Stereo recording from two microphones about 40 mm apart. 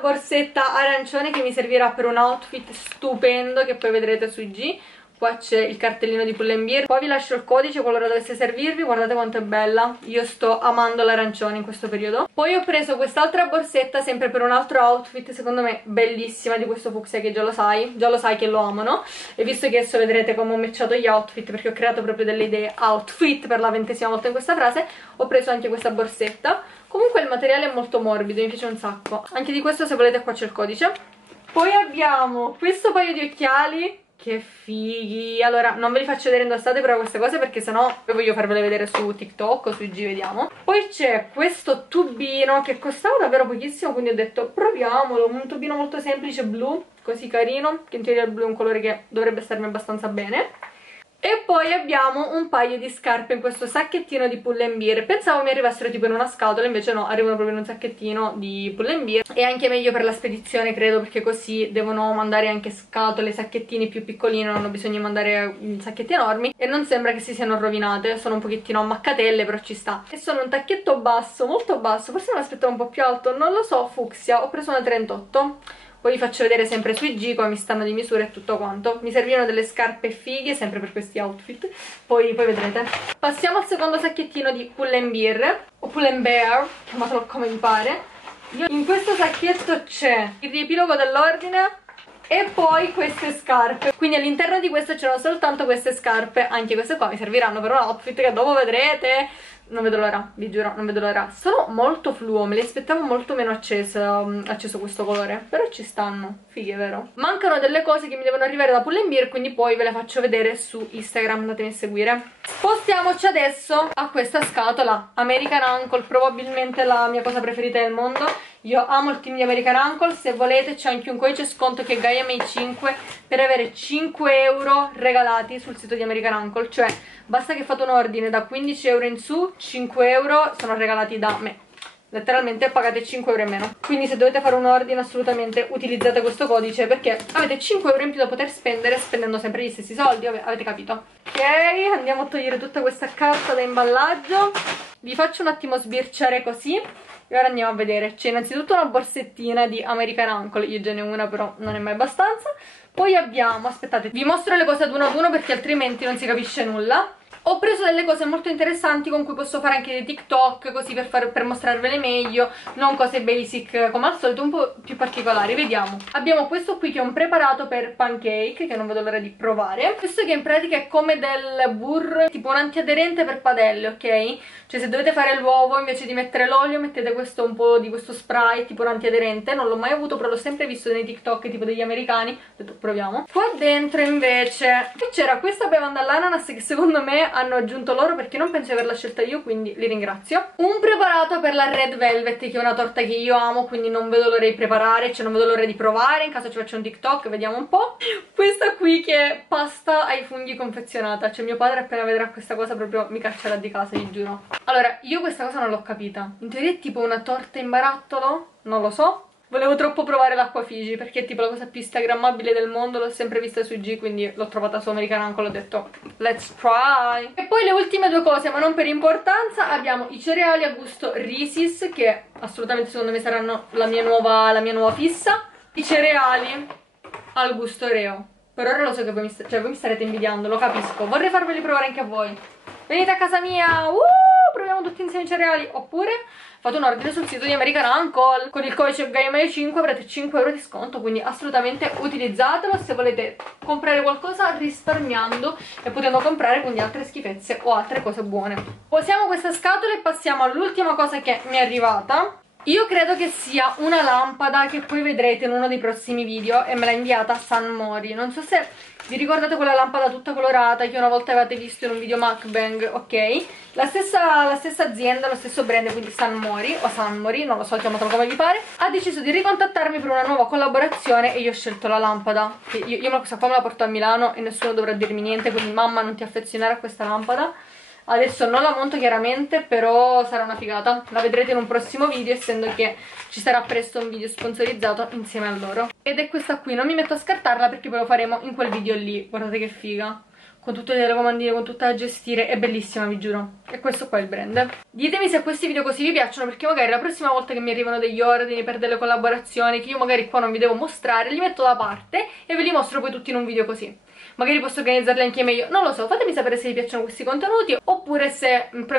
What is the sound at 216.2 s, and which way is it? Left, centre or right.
A woman's voice, centre.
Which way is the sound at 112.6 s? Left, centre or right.
Right.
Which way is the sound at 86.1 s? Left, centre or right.
Right.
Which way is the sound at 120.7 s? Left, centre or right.
Right.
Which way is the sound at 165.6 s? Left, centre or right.
Left.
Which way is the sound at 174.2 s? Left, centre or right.
Right.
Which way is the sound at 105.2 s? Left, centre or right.
Centre.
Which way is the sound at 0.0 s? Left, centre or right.
Centre.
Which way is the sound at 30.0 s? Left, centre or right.
Centre.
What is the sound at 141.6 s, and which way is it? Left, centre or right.
A woman's voice, right.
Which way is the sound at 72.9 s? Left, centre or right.
Centre.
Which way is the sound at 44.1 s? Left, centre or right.
Right.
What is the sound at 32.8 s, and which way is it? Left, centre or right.
A woman's voice, right.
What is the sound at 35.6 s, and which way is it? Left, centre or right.
A woman's voice, centre.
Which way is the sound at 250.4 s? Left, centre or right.
Centre.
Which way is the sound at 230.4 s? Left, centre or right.
Centre.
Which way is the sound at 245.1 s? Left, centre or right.
Left.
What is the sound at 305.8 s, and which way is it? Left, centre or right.
A woman's voice, right.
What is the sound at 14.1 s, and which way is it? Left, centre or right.
Speech, centre.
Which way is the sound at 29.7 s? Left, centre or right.
Right.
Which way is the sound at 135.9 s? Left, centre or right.
Left.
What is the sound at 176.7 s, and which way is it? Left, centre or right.
Speech, centre.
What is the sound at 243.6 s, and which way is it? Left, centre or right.
A woman's voice, left.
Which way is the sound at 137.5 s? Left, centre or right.
Right.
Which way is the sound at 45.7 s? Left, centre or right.
Centre.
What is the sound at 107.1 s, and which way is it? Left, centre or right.
A woman's voice, right.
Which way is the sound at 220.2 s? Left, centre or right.
Right.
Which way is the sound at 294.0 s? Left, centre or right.
Right.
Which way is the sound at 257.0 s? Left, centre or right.
Right.